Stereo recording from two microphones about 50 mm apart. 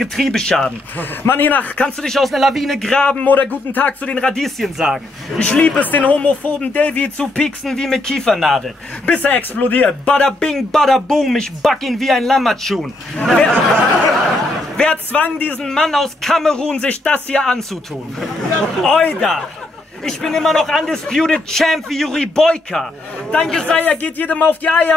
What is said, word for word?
Getriebeschaden. Mann, hiernach kannst du dich aus einer Lawine graben oder guten Tag zu den Radieschen sagen. Ich lieb es, den homophoben Davy zu pieksen wie mit Kiefernadel. Bis er explodiert. Bada bing, bada boom, ich back ihn wie ein Lammertschun. Wer, wer zwang diesen Mann aus Kamerun, sich das hier anzutun? Oida! Ich bin immer noch Undisputed Champ wie Yuri Boyka. Dein Geseier geht jedem auf die Eier.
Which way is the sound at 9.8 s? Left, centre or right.
Centre.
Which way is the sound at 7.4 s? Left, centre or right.
Centre.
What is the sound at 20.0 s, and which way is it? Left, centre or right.
A man's voice, centre.